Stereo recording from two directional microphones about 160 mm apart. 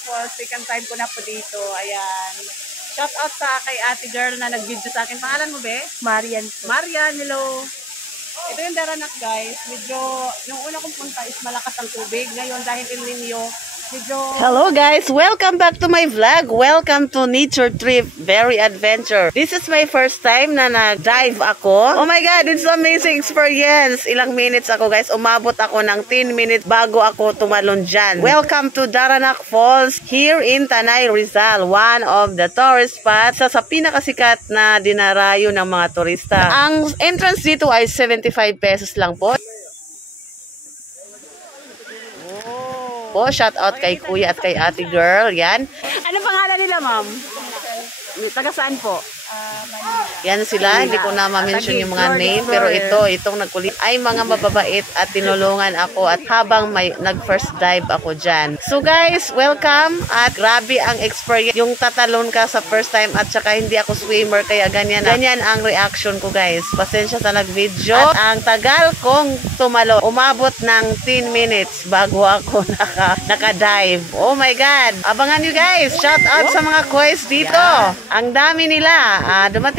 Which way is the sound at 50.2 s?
5° right (ahead or behind).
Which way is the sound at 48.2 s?
20° left (ahead or behind).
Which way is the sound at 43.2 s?
5° right (ahead or behind).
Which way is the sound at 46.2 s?
20° left (ahead or behind).